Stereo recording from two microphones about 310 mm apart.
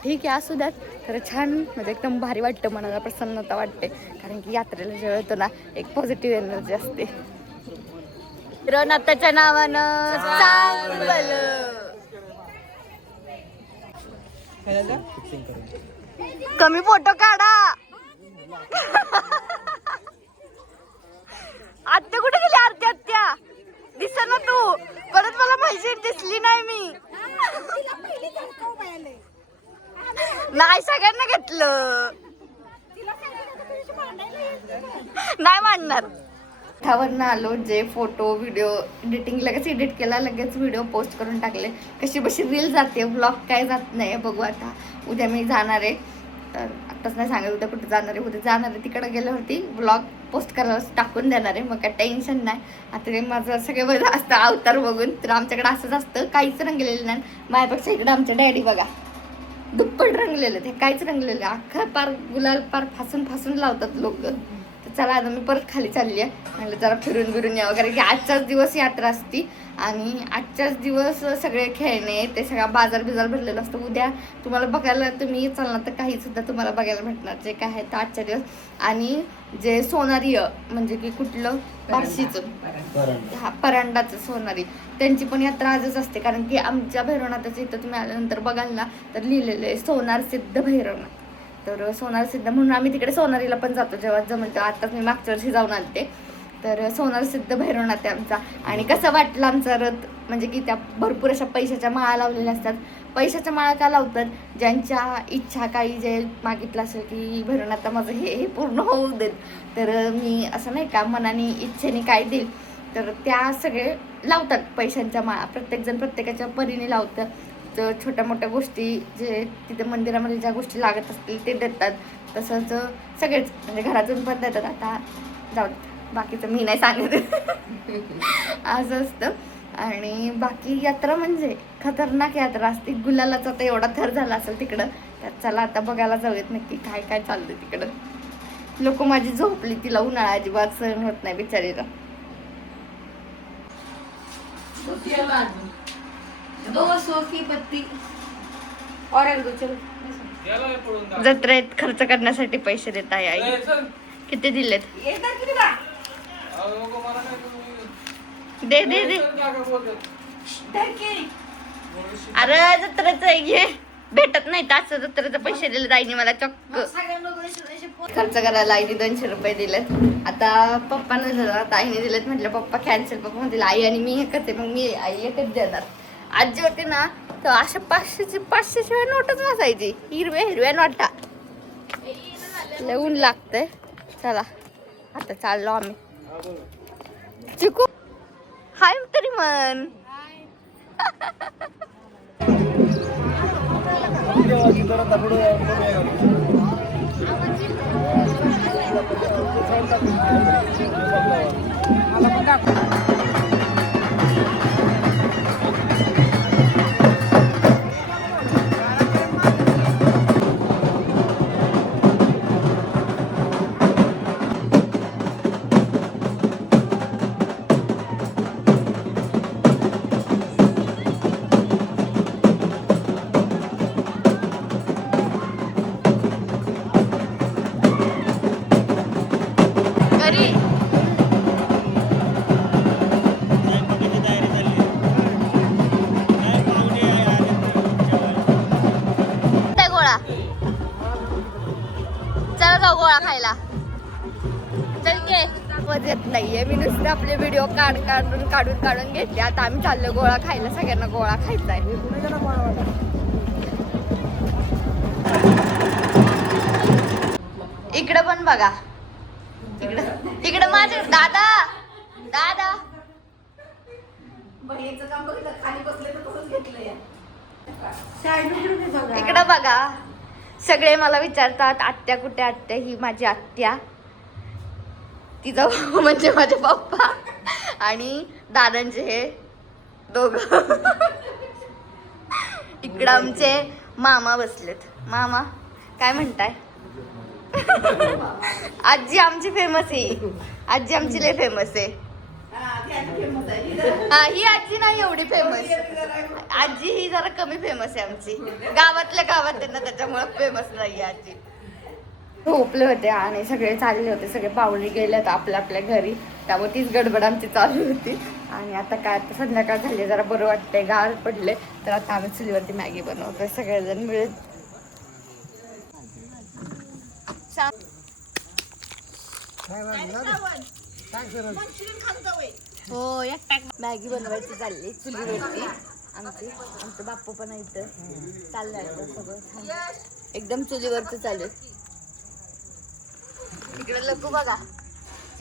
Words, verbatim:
ठीक आहे, असू द्यात. तर छान म्हणजे एकदम भारी वाटतं, मनाला प्रसन्नता वाटते, कारण की यात्रेला जे येतो ना एक पॉझिटिव्ह एनर्जी असते. रनाताच्या नावानं कमी फोटो काढा. आत्या कुठे गेली? आरती आत्या दिसा ना तू, परत मला माहिती दिसली नाही मी. नाही सगळ्यांना घेतलं, नाही मांडणार. त्यावरनं आलो, जे फोटो व्हिडिओ एडिटिंग लगेच एडिट केला, लगेच व्हिडिओ पोस्ट करून टाकले. कशी बशी रील जाते, ब्लॉग काय जात नाही. बघू आता, उद्या मी जाणार आहे, तर आत्ताच नाही सांगत उद्या कुठे जाणार आहे. उद्या जाणार आहे, तिकडे गेल्यावरती ब्लॉग पोस्ट करायला टाकून देणार आहे, मग काय टेन्शन नाही. आता माझं सगळं बरं असतं अवतार बघून, तर आमच्याकडे असंच असतं, काहीच रंगलेलं नाही. माझ्यापेक्षा इकडं आमच्या डॅडी बघा दुप्पट रंगलेलं, ते काहीच रंगलेलं, अख्खा पार गुलाल पार फासून फासून लावतात लोक. तर चला आता मी परत खाली चालली आहे, म्हटलं जरा फिरून फिरून यावं, कारण की आजचाच दिवस यात्रा असती आणि आजच्याच दिवस सगळे खेळणे ते सगळा बाजार बिजार भरलेला असतो. उद्या तुम्हाला बघायला तुम्ही चालणार तर काही सुद्धा तुम्हाला बघायला भेटणार जे काय आहे तर आजच्या दिवस. आणि जे सोनारी म्हणजे की कुठलं बार्शीचं हा परांडाचं सोनारी, त्यांची पण यात्रा आजच असते, कारण की आमच्या भैरवनाथाच्या इथं तुम्ही आल्यानंतर बघाल ना तर लिहिलेलं आहे सोनार सिद्ध भैरवनाथ. तर सोनार सिद्ध म्हणून आम्ही तिकडे सोनारीला पण जातो जेव्हा जमतं. आताच मी मागच्या वर्षी जाऊन आलते. तर सोनार सिद्ध भैरवनाथ आहे आमचा. आणि कसं वाटलं आमचा रथ, म्हणजे की त्या भरपूर अशा पैशाच्या माळा लावलेल्या असतात. पैशाच्या माळा का लावतात? ज्यांच्या इच्छा काही जे मागितलं असेल की भैरवनाथ माझं हे हे पूर्ण होऊ देत, तर मी असं नाही का मनाने इच्छेने काय देईल, तर त्या सगळे लावतात पैशांच्या माळा. प्रत्येकजण प्रत्येकाच्या परीने लावतं. तर छोट्या मोठ्या गोष्टी जे तिथे मंदिरामध्ये ज्या गोष्टी लागत असतील ते देतात. तसंच सगळेच म्हणजे घरातून पण देतात. आता जाऊ बाकीचं मी नाही सांगत असं असतं. आणि बाकी यात्रा म्हणजे खतरनाक यात्रा असते. गुलालाचा आता एवढा थर झाला असेल तिकडं, तर चला आता बघायला जाऊयात नक्की काय काय चालतं तिकडं. लोक माझी झोपली, तिला उन्हाळा अजिबात सहन होत नाही बिचारीला. जत्रेत खर्च करण्यासाठी पैसे देत आहे आई. किती दिलेत? दे दे दे. अरे जत्रेच घे, भेटत नाही तास जत्रेचे पैसे दिले आईने मला चक्क. खर्च करायला आईने दोनशे रुपये दिलेत. आता पप्पाने दिलं, आता आईने दिलेत. म्हटलं पप्पा कॅन्सल. पप्पा म्हणतील आई आणि मी एकच आहे, मग मी आई एकच देणार. आजी होती ना तर अशा पाचशेची पाचशे शिवाय नोटच नसायची, हिरव्या हिरव्या नोटा. लय ऊन लागतंय. चला आता चाललो आम्ही. चिकू हाय तरी म्हण. गोळा खायला चल घे. येत नाहीये मी नुसते आपले व्हिडिओ काढ काढून काढून काढून घेतले. आता आम्ही चाललो गोळा खायला. सगळ्यांना गोळा खायचा आहे. इकडं पण बघा. इकडं इकडं माझे दादा दादा इकडं बघा. सगळे मला विचारतात आत्या कुठे. आत्या ही माझी आत्या, तिचा म्हणजे माझे पप्पा आणि दादांचे हे दोघं. इकडं आमचे मामा बसलेत. मामा काय म्हणताय? आजी आमची फेमस आहे. आजी आमची लय फेमस आहे. हा ही आजी नाही एवढी फेमस. आजी ही जरा कमी फेमस आहे आमची. गावातल्या गावात त्यांना त्याच्यामुळे फेमस नाही आजी. झोपले होते आणि सगळे चालले होते. सगळे पाहुणे गेले होते आपल्या आपल्या घरी. त्यामुळे तीच गडबड आमची चालू होती. आणि आता काय आता संध्याकाळ झाली. जरा बरं वाटतंय. गार पडले तर आता आम्ही चुलीवरती मॅगी बनवतोय सगळेजण मिळून. हो एकटा मॅगी बनवायची चालली चुलीवरती आमची. आमचं बाप्पू पण इथं चाललंय सगळं एकदम चुलीवरती चालू. इकडे लकू बघा.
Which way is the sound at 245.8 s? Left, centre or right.
Centre.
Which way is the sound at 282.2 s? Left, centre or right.
Centre.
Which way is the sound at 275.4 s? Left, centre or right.
Centre.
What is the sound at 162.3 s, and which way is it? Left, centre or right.
A woman's voice, centre.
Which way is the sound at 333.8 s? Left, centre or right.
Centre.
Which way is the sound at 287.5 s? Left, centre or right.
Centre.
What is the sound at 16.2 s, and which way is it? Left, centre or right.
A child's voice, left.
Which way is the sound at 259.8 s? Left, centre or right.
Centre.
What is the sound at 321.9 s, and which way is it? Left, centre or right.
Speech, centre.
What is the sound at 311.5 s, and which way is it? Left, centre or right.
A woman's voice, centre.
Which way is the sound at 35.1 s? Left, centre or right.
Centre.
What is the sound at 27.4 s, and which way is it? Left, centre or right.
Chatter, centre.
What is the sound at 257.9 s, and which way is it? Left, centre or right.
Speech, centre.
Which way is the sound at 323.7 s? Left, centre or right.
Centre.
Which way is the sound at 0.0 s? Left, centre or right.
Centre.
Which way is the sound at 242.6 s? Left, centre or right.
Centre.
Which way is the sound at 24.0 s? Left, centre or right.
Centre.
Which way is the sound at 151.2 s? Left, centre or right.
Centre.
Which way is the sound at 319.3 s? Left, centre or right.
Centre.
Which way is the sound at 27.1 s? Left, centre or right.
Left.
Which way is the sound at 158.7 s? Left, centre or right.
Centre.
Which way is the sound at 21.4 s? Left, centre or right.
Centre.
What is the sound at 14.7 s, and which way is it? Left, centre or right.
Speech, centre.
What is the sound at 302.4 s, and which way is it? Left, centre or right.
A woman's voice, centre.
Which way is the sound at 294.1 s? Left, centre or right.
Centre.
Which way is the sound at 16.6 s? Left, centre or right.
Centre.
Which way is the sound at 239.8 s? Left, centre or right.
Centre.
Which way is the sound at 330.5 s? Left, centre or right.
Centre.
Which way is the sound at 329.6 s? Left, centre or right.
Centre.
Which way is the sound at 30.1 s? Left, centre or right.
Centre.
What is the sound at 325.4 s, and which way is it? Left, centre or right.
Speech, centre.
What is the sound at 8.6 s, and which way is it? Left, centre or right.
A woman's voice, centre.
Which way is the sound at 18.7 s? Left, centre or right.
Centre.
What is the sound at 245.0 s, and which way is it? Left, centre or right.
Speech, centre.